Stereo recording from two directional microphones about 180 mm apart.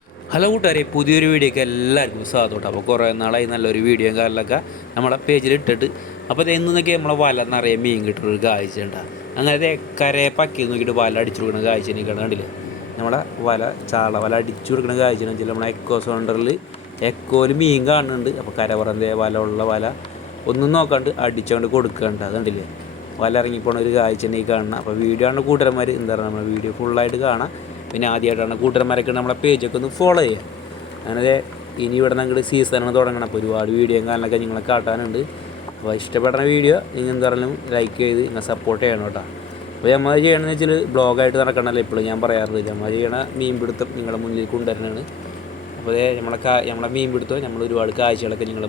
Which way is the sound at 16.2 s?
35° left (ahead or behind).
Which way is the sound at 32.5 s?
25° left (ahead or behind).